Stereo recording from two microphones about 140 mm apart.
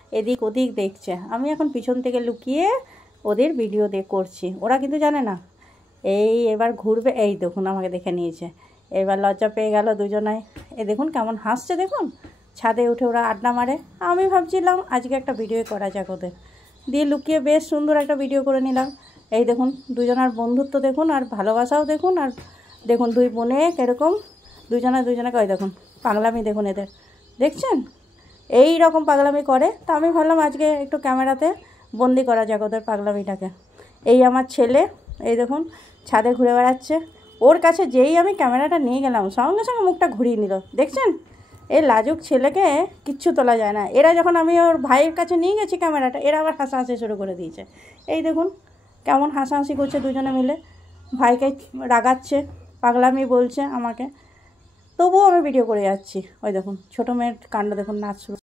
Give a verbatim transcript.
এদিক ওদিক দেখছে। আমি এখন পিছন থেকে লুকিয়ে ওদের ভিডিও দেখ করছি, ওরা কিন্তু জানে না। এই এবার ঘুরবে, এই দেখুন আমাকে দেখে নিয়েছে, এবার লজ্জা পেয়ে গেল দুজনাই। এ দেখুন কেমন হাসছে, দেখুন ছাদে উঠে ওরা আড্ডা মারে। আমি ভাবছিলাম আজকে একটা ভিডিও করা যাক ওদের দিয়ে, লুকিয়ে বেশ সুন্দর একটা ভিডিও করে নিলাম। এই দেখুন দুজনার বন্ধুত্ব দেখুন, আর ভালোবাসাও দেখুন, আর দেখুন দুই বোনে কীরকম দুজনা দুজনাকে, ওই দেখুন পাগলামি দেখুন এদের, দেখছেন এই রকম পাগলামি করে। তা আমি ভাবলাম আজকে একটু ক্যামেরাতে বন্দি করা যাক ওদের পাগলামিটাকে। এই আমার ছেলে, এই দেখুন ছাদে ঘুরে বেড়াচ্ছে, ওর কাছে যেই আমি ক্যামেরাটা নিয়ে গেলাম সঙ্গে সঙ্গে মুখটা ঘুরিয়ে নিল, দেখছেন এই লাজুক ছেলেকে কিচ্ছু তোলা যায় না। এরা যখন আমি ওর ভাইয়ের কাছে নিয়ে গেছি ক্যামেরাটা, এরা আবার হাসাহাসি শুরু করে দিয়েছে। এই দেখুন কেমন হাসাহাসি করছে দুজনে মিলে, ভাইকে রাগাচ্ছে, পাগলামি বলছে আমাকে, তবুও আমি ভিডিও করে যাচ্ছি। ওই দেখুন ছোটো মেয়ের কাণ্ড দেখুন, নাচ শুরু।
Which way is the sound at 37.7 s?
35° right (ahead or behind).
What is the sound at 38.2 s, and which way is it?
A woman's voice, 10° right (ahead or behind).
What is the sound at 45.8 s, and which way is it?
A woman's voice, centre (ahead or behind).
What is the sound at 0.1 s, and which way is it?
A woman's voice, centre (ahead or behind).